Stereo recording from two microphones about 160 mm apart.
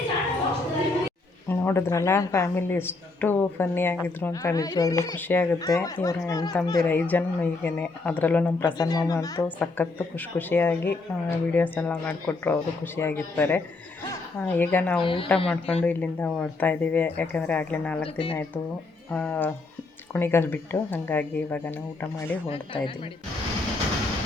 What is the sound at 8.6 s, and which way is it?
Speech, 25° left (ahead or behind).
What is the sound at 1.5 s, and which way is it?
A woman's voice, 15° left (ahead or behind).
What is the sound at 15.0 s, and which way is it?
Speech, 35° left (ahead or behind).